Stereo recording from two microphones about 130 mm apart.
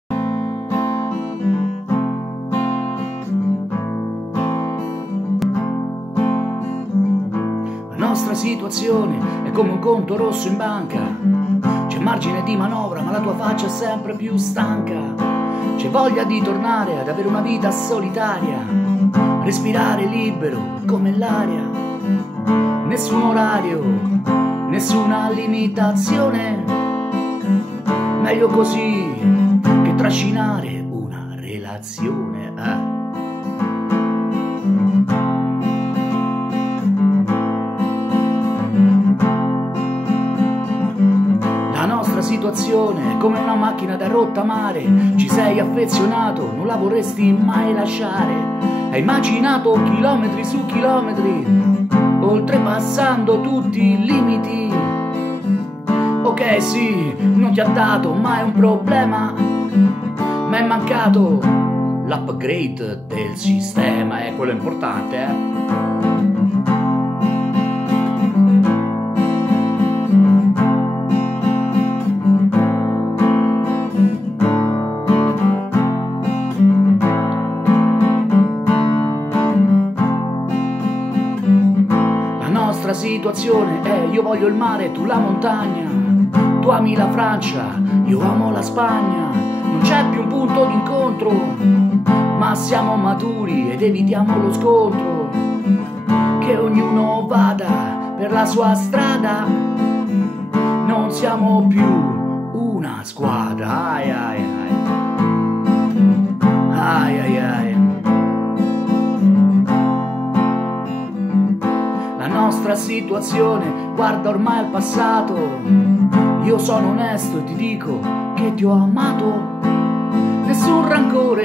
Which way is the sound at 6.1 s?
15° left (ahead or behind).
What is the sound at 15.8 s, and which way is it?
Speech, 10° right (ahead or behind).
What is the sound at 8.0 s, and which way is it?
Speech, 5° right (ahead or behind).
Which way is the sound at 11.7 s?
10° right (ahead or behind).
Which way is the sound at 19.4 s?
10° right (ahead or behind).